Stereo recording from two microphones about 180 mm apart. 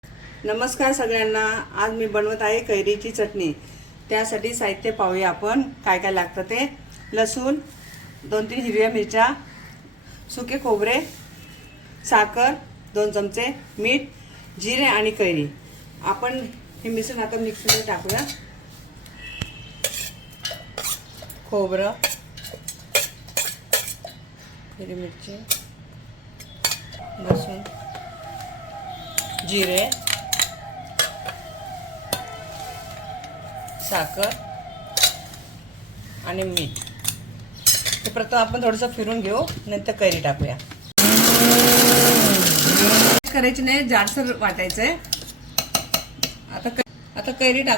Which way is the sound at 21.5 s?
40° right (ahead or behind).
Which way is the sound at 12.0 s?
40° right (ahead or behind).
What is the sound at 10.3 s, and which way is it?
A woman's voice, 35° right (ahead or behind).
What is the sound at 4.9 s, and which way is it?
A woman's voice, 35° right (ahead or behind).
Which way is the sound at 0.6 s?
40° right (ahead or behind).